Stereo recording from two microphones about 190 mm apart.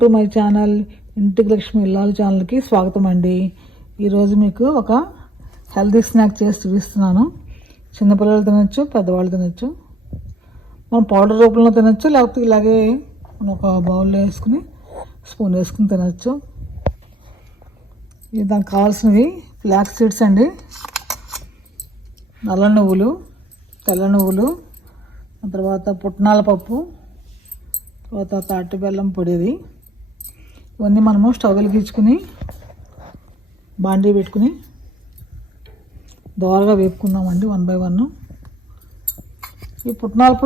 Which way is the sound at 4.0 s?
30° right (ahead or behind).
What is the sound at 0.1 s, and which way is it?
Speech, 5° left (ahead or behind).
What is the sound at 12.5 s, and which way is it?
Speech, 35° right (ahead or behind).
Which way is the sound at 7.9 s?
10° left (ahead or behind).